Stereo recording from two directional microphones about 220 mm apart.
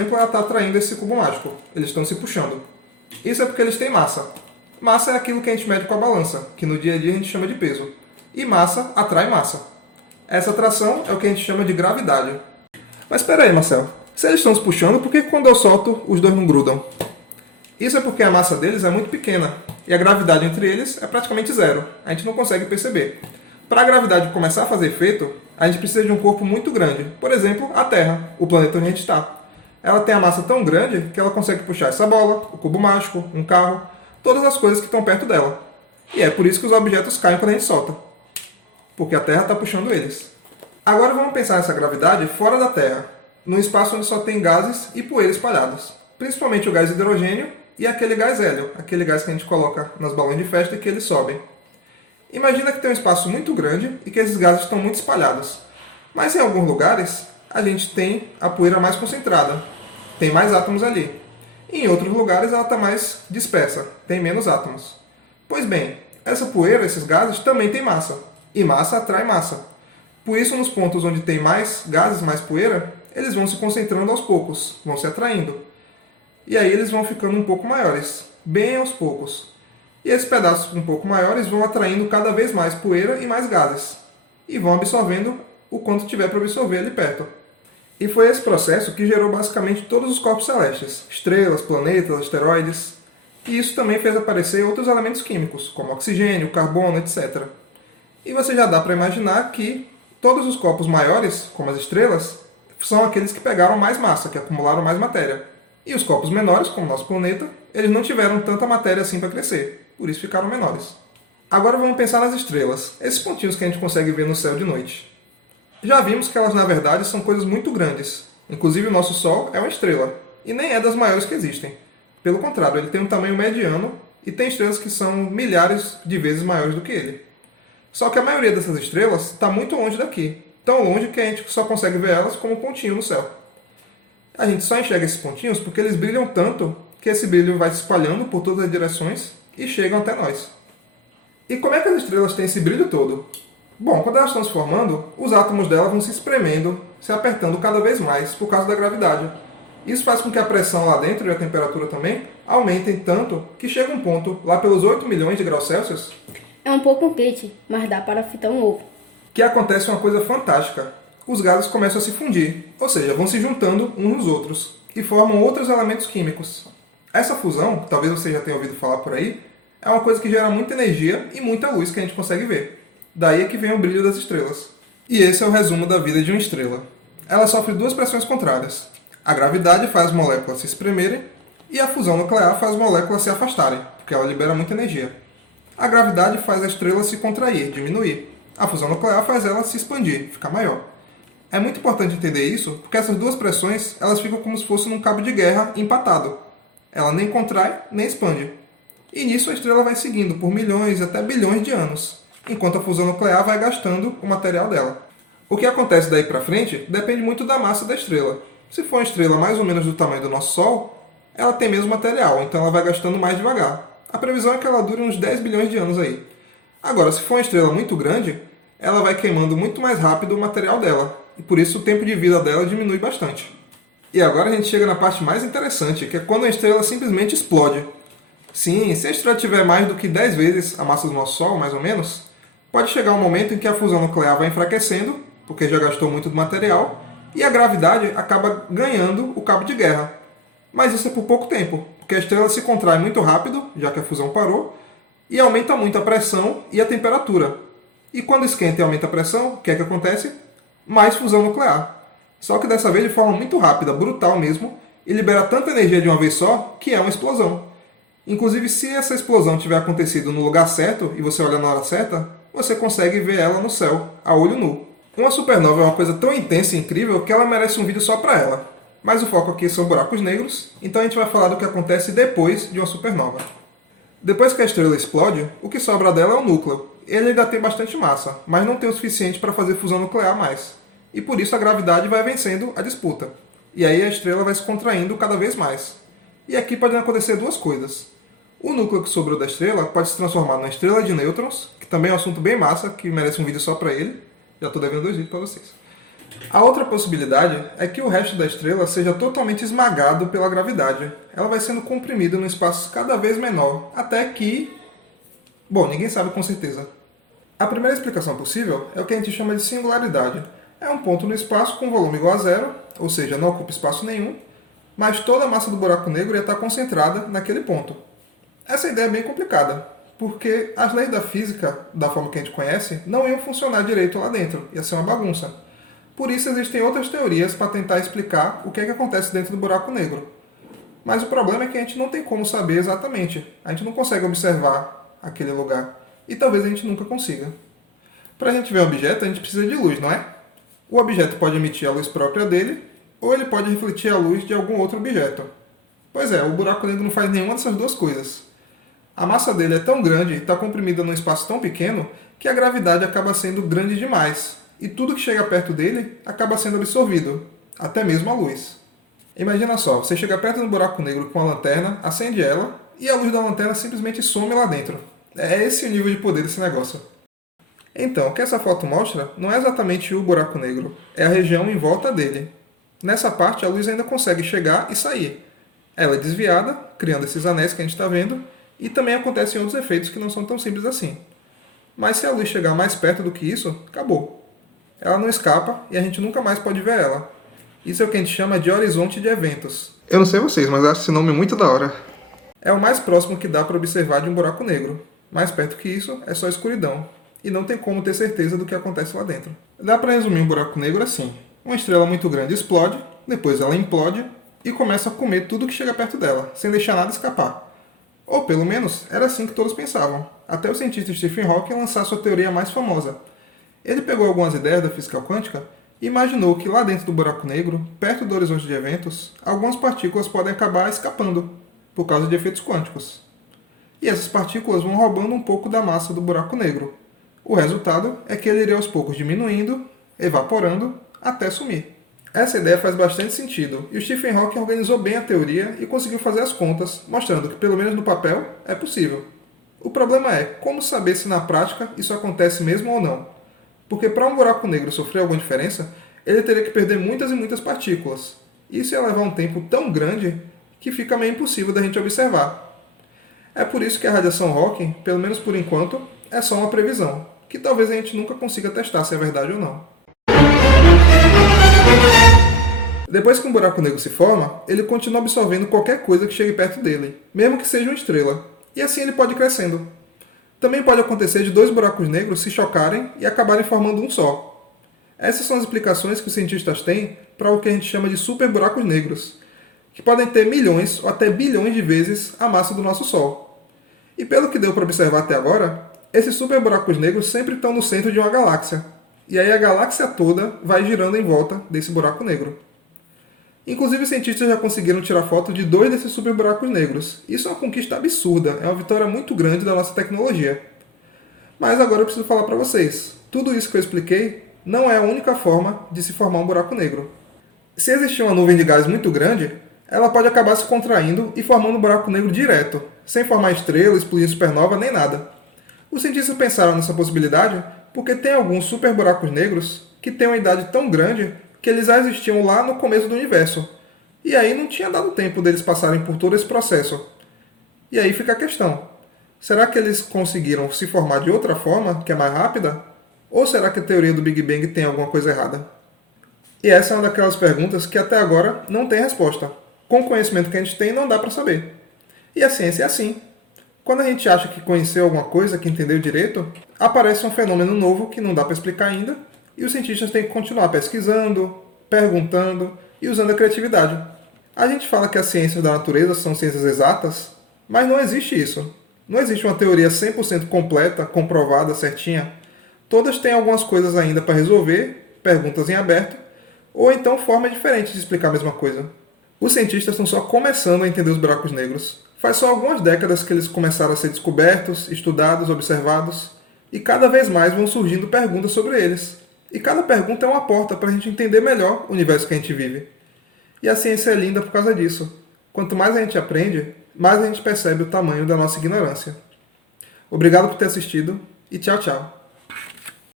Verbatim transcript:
ela está atraindo esse cubo mágico. Eles estão se puxando. Isso é porque eles têm massa. Massa é aquilo que a gente mede com a balança, que no dia a dia a gente chama de peso. E massa atrai massa. Essa atração é o que a gente chama de gravidade. Mas espera aí, Marcelo. Se eles estão se puxando, por que quando eu solto, os dois não grudam? Isso é porque a massa deles é muito pequena. E a gravidade entre eles é praticamente zero. A gente não consegue perceber. Para a gravidade começar a fazer efeito, a gente precisa de um corpo muito grande. Por exemplo, a Terra, o planeta onde a gente está. Ela tem a massa tão grande que ela consegue puxar essa bola, o cubo mágico, um carro, todas as coisas que estão perto dela. E é por isso que os objetos caem quando a gente solta. Porque a Terra está puxando eles. Agora vamos pensar nessa gravidade fora da Terra, num espaço onde só tem gases e poeira espalhados. Principalmente o gás hidrogênio e aquele gás hélio, aquele gás que a gente coloca nas balões de festa e que eles sobem. Imagina que tem um espaço muito grande e que esses gases estão muito espalhados. Mas em alguns lugares, a gente tem a poeira mais concentrada. Tem mais átomos ali. Em outros lugares, ela está mais dispersa. Tem menos átomos. Pois bem, essa poeira, esses gases, também tem massa. E massa atrai massa. Por isso, nos pontos onde tem mais gases, mais poeira, eles vão se concentrando aos poucos. Vão se atraindo. E aí eles vão ficando um pouco maiores. Bem aos poucos. E esses pedaços um pouco maiores vão atraindo cada vez mais poeira e mais gases. E vão absorvendo o quanto tiver para absorver ali perto. E foi esse processo que gerou basicamente todos os corpos celestes. Estrelas, planetas, asteroides. E isso também fez aparecer outros elementos químicos, como oxigênio, carbono, etcétera. E você já dá para imaginar que todos os corpos maiores, como as estrelas, são aqueles que pegaram mais massa, que acumularam mais matéria. E os corpos menores, como o nosso planeta, eles não tiveram tanta matéria assim para crescer. Por isso ficaram menores. Agora vamos pensar nas estrelas, esses pontinhos que a gente consegue ver no céu de noite. Já vimos que elas na verdade são coisas muito grandes. Inclusive o nosso Sol é uma estrela, e nem é das maiores que existem. Pelo contrário, ele tem um tamanho mediano, e tem estrelas que são milhares de vezes maiores do que ele. Só que a maioria dessas estrelas está muito longe daqui, tão longe que a gente só consegue ver elas como um pontinho no céu. A gente só enxerga esses pontinhos porque eles brilham tanto que esse brilho vai se espalhando por todas as direções e chegam até nós. E como é que as estrelas têm esse brilho todo? Bom, quando elas estão se formando, os átomos delas vão se espremendo, se apertando cada vez mais por causa da gravidade. Isso faz com que a pressão lá dentro e a temperatura também aumentem tanto que chega um ponto, lá pelos oito milhões de graus Celsius... É um pouco quente, mas dá para fritar um ovo. Que acontece uma coisa fantástica. Os gases começam a se fundir, ou seja, vão se juntando uns nos outros, e formam outros elementos químicos. Essa fusão, talvez você já tenha ouvido falar por aí, é uma coisa que gera muita energia e muita luz que a gente consegue ver. Daí é que vem o brilho das estrelas. E esse é o resumo da vida de uma estrela. Ela sofre duas pressões contrárias. A gravidade faz as moléculas se espremerem e a fusão nuclear faz as moléculas se afastarem, porque ela libera muita energia. A gravidade faz a estrela se contrair, diminuir. A fusão nuclear faz ela se expandir, ficar maior. É muito importante entender isso, porque essas duas pressões elas ficam como se fosse num cabo de guerra empatado. Ela nem contrai, nem expande. E nisso a estrela vai seguindo por milhões até bilhões de anos, enquanto a fusão nuclear vai gastando o material dela. O que acontece daí para frente depende muito da massa da estrela. Se for uma estrela mais ou menos do tamanho do nosso Sol, ela tem menos material, então ela vai gastando mais devagar. A previsão é que ela dure uns dez bilhões de anos aí. Agora, se for uma estrela muito grande, ela vai queimando muito mais rápido o material dela, e por isso o tempo de vida dela diminui bastante. E agora a gente chega na parte mais interessante, que é quando a estrela simplesmente explode. Sim, se a estrela tiver mais do que dez vezes a massa do nosso Sol, mais ou menos, pode chegar um momento em que a fusão nuclear vai enfraquecendo, porque já gastou muito do material, e a gravidade acaba ganhando o cabo de guerra. Mas isso é por pouco tempo, porque a estrela se contrai muito rápido, já que a fusão parou, e aumenta muito a pressão e a temperatura. E quando esquenta e aumenta a pressão, o que é que acontece? Mais fusão nuclear. Só que dessa vez de forma muito rápida, brutal mesmo, e libera tanta energia de uma vez só, que é uma explosão. Inclusive, se essa explosão tiver acontecido no lugar certo, e você olha na hora certa, você consegue ver ela no céu, a olho nu. Uma supernova é uma coisa tão intensa e incrível que ela merece um vídeo só para ela. Mas o foco aqui são buracos negros, então a gente vai falar do que acontece depois de uma supernova. Depois que a estrela explode, o que sobra dela é o núcleo. Ele ainda tem bastante massa, mas não tem o suficiente para fazer fusão nuclear mais. E por isso a gravidade vai vencendo a disputa. E aí a estrela vai se contraindo cada vez mais. E aqui podem acontecer duas coisas. O núcleo que sobrou da estrela pode se transformar numa estrela de nêutrons, que também é um assunto bem massa, que merece um vídeo só para ele. Já estou devendo dois vídeos para vocês. A outra possibilidade é que o resto da estrela seja totalmente esmagado pela gravidade. Ela vai sendo comprimida num espaço cada vez menor, até que... Bom, ninguém sabe com certeza. A primeira explicação possível é o que a gente chama de singularidade. É um ponto no espaço com volume igual a zero, ou seja, não ocupa espaço nenhum, mas toda a massa do buraco negro ia estar concentrada naquele ponto. Essa ideia é bem complicada, porque as leis da física, da forma que a gente conhece, não iam funcionar direito lá dentro, ia ser uma bagunça. Por isso existem outras teorias para tentar explicar o que é que acontece dentro do buraco negro. Mas o problema é que a gente não tem como saber exatamente, a gente não consegue observar aquele lugar, e talvez a gente nunca consiga. Para a gente ver o objeto, a gente precisa de luz, não é? O objeto pode emitir a luz própria dele, ou ele pode refletir a luz de algum outro objeto. Pois é, o buraco negro não faz nenhuma dessas duas coisas. A massa dele é tão grande e está comprimida num espaço tão pequeno que a gravidade acaba sendo grande demais, e tudo que chega perto dele acaba sendo absorvido, até mesmo a luz. Imagina só, você chega perto do buraco negro com a lanterna, acende ela, e a luz da lanterna simplesmente some lá dentro. É esse o nível de poder desse negócio. Então, o que essa foto mostra não é exatamente o buraco negro, é a região em volta dele. Nessa parte, a luz ainda consegue chegar e sair. Ela é desviada, criando esses anéis que a gente está vendo, e também acontecem outros efeitos que não são tão simples assim. Mas se a luz chegar mais perto do que isso, acabou. Ela não escapa e a gente nunca mais pode ver ela. Isso é o que a gente chama de horizonte de eventos. Eu não sei vocês, mas eu acho esse nome muito da hora. É o mais próximo que dá para observar de um buraco negro. Mais perto que isso, é só escuridão. E não tem como ter certeza do que acontece lá dentro. Dá para resumir um buraco negro assim. Uma estrela muito grande explode, depois ela implode e começa a comer tudo que chega perto dela, sem deixar nada escapar. Ou pelo menos, era assim que todos pensavam. Até o cientista Stephen Hawking lançar sua teoria mais famosa. Ele pegou algumas ideias da física quântica e imaginou que lá dentro do buraco negro, perto do horizonte de eventos, algumas partículas podem acabar escapando, por causa de efeitos quânticos. E essas partículas vão roubando um pouco da massa do buraco negro. O resultado é que ele iria aos poucos diminuindo, evaporando, até sumir. Essa ideia faz bastante sentido, e o Stephen Hawking organizou bem a teoria e conseguiu fazer as contas, mostrando que, pelo menos no papel, é possível. O problema é como saber se na prática isso acontece mesmo ou não. Porque para um buraco negro sofrer alguma diferença, ele teria que perder muitas e muitas partículas. Isso ia levar um tempo tão grande que fica meio impossível da gente observar. É por isso que a radiação Hawking, pelo menos por enquanto, é só uma previsão, que talvez a gente nunca consiga testar se é verdade ou não. Depois que um buraco negro se forma, ele continua absorvendo qualquer coisa que chegue perto dele, mesmo que seja uma estrela, e assim ele pode ir crescendo. Também pode acontecer de dois buracos negros se chocarem e acabarem formando um só. Essas são as explicações que os cientistas têm para o que a gente chama de super buracos negros, que podem ter milhões ou até bilhões de vezes a massa do nosso Sol. E pelo que deu para observar até agora, esses super buracos negros sempre estão no centro de uma galáxia, e aí a galáxia toda vai girando em volta desse buraco negro. Inclusive os cientistas já conseguiram tirar foto de dois desses super buracos negros. Isso é uma conquista absurda, é uma vitória muito grande da nossa tecnologia. Mas agora eu preciso falar para vocês, tudo isso que eu expliquei não é a única forma de se formar um buraco negro. Se existir uma nuvem de gás muito grande, ela pode acabar se contraindo e formando um buraco negro direto, sem formar estrela, explodir supernova, nem nada. Os cientistas pensaram nessa possibilidade porque tem alguns super buracos negros que têm uma idade tão grande que eles já existiam lá no começo do universo. E aí não tinha dado tempo deles passarem por todo esse processo. E aí fica a questão. Será que eles conseguiram se formar de outra forma, que é mais rápida? Ou será que a teoria do Big Bang tem alguma coisa errada? E essa é uma daquelas perguntas que até agora não tem resposta. Com o conhecimento que a gente tem, não dá para saber. E a ciência é assim. Quando a gente acha que conheceu alguma coisa, que entendeu direito, aparece um fenômeno novo que não dá para explicar ainda, e os cientistas têm que continuar pesquisando, perguntando e usando a criatividade. A gente fala que as ciências da natureza são ciências exatas, mas não existe isso. Não existe uma teoria cem por cento completa, comprovada, certinha. Todas têm algumas coisas ainda para resolver, perguntas em aberto, ou então formas diferentes de explicar a mesma coisa. Os cientistas estão só começando a entender os buracos negros. Faz só algumas décadas que eles começaram a ser descobertos, estudados, observados, e cada vez mais vão surgindo perguntas sobre eles. E cada pergunta é uma porta para a gente entender melhor o universo que a gente vive. E a ciência é linda por causa disso. Quanto mais a gente aprende, mais a gente percebe o tamanho da nossa ignorância. Obrigado por ter assistido e tchau, tchau.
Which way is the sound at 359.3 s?
40° left (ahead or behind).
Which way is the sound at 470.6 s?
40° left (ahead or behind).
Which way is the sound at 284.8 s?
45° left (ahead or behind).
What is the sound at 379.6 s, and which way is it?
Speech, 40° left (ahead or behind).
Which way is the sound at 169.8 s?
45° left (ahead or behind).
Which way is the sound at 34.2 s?
45° left (ahead or behind).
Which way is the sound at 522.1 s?
40° left (ahead or behind).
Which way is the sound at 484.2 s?
40° left (ahead or behind).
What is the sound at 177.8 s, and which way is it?
Speech, 45° left (ahead or behind).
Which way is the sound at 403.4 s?
40° left (ahead or behind).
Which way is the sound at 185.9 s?
45° left (ahead or behind).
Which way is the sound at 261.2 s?
45° left (ahead or behind).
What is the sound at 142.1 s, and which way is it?
Speech, 50° left (ahead or behind).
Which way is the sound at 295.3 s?
45° left (ahead or behind).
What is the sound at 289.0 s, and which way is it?
Speech, 45° left (ahead or behind).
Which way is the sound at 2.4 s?
45° left (ahead or behind).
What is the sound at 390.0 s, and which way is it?
Speech, 5° left (ahead or behind).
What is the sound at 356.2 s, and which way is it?
Speech, 40° left (ahead or behind).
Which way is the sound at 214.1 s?
45° left (ahead or behind).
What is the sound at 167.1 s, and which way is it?
Speech, 45° left (ahead or behind).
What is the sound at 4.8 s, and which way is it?
Speech, 50° left (ahead or behind).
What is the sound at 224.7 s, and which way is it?
Speech, 50° left (ahead or behind).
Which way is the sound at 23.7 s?
45° left (ahead or behind).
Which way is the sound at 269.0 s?
45° left (ahead or behind).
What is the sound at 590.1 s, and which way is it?
Speech, 40° left (ahead or behind).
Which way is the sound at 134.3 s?
45° left (ahead or behind).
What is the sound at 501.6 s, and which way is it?
Speech, 40° left (ahead or behind).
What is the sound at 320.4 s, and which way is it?
Speech, 40° left (ahead or behind).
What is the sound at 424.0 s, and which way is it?
Speech, 40° left (ahead or behind).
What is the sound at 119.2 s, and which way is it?
Speech, 50° left (ahead or behind).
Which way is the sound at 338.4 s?
40° left (ahead or behind).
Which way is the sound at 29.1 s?
50° left (ahead or behind).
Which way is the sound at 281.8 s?
45° left (ahead or behind).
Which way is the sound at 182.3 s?
45° left (ahead or behind).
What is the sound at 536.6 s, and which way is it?
Speech, 40° left (ahead or behind).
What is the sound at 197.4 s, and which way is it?
Speech, 45° left (ahead or behind).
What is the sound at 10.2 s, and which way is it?
Speech, 45° left (ahead or behind).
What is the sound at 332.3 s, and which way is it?
Speech, 40° left (ahead or behind).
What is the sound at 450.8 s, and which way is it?
Speech, 40° left (ahead or behind).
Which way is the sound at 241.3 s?
45° left (ahead or behind).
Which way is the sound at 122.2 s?
45° left (ahead or behind).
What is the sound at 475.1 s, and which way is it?
Speech, 40° left (ahead or behind).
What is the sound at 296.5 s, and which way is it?
Speech, 40° left (ahead or behind).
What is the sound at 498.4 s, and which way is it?
Speech, 40° left (ahead or behind).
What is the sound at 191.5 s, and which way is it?
Speech, 45° left (ahead or behind).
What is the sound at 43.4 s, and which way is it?
Speech, 45° left (ahead or behind).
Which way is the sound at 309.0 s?
40° left (ahead or behind).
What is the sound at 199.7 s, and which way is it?
Speech, 50° left (ahead or behind).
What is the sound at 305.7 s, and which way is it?
Speech, 40° left (ahead or behind).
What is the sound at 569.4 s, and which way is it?
Speech, 40° left (ahead or behind).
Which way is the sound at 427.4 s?
40° left (ahead or behind).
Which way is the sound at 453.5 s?
40° left (ahead or behind).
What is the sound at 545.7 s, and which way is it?
Speech, 40° left (ahead or behind).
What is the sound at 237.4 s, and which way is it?
Speech, 45° left (ahead or behind).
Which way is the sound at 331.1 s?
40° left (ahead or behind).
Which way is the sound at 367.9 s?
40° left (ahead or behind).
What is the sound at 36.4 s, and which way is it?
Speech, 45° left (ahead or behind).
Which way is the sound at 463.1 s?
40° left (ahead or behind).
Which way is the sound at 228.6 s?
45° left (ahead or behind).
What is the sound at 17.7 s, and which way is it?
Speech, 45° left (ahead or behind).